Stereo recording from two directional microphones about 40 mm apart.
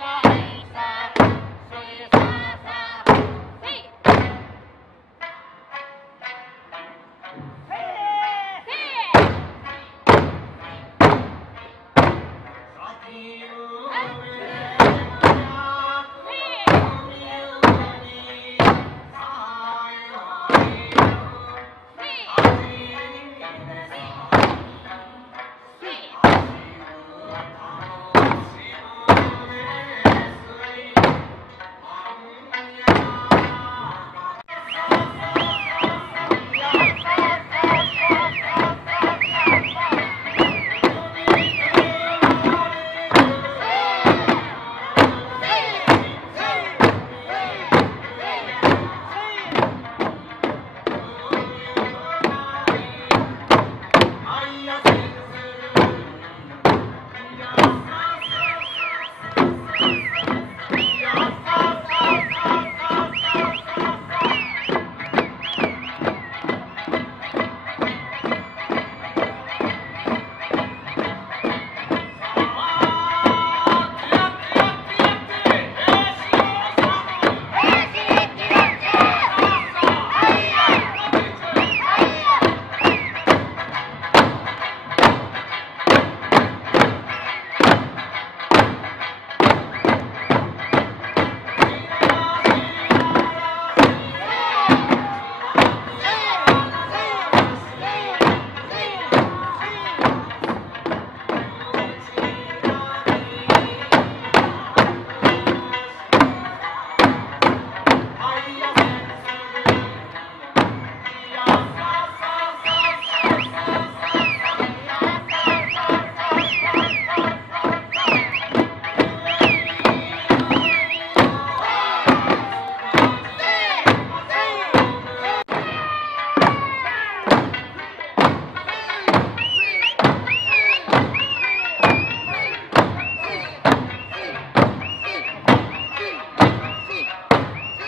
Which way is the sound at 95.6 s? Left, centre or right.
Left.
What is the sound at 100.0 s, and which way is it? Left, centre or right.
Music, centre.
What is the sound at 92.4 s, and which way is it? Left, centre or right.
Music, left.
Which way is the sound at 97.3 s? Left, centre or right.
Centre.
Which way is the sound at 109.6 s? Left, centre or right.
Left.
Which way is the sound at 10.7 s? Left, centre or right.
Centre.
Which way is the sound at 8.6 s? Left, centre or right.
Centre.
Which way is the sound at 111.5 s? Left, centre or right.
Centre.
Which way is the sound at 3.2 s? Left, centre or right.
Centre.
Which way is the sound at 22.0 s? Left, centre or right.
Centre.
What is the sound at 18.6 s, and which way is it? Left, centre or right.
Thump, centre.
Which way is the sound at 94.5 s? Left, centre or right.
Centre.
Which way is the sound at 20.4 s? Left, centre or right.
Centre.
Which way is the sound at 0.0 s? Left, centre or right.
Centre.